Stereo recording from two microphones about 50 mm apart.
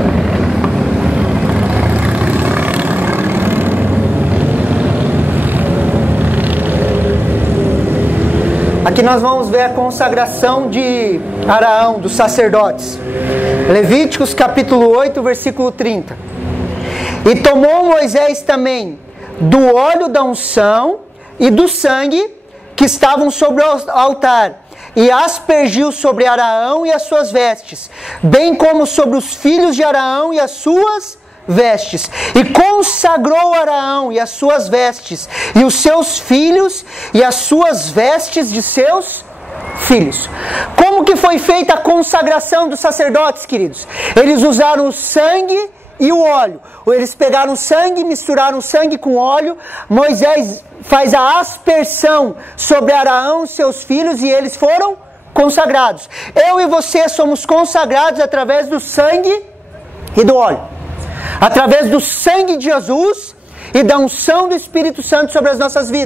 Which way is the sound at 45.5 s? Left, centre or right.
Right.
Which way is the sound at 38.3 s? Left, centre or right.
Right.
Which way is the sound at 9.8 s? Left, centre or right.
Right.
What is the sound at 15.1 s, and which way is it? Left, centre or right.
Speech, right.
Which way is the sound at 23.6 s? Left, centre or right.
Centre.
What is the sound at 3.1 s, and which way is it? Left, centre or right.
Vehicle, right.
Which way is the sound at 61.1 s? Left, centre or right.
Right.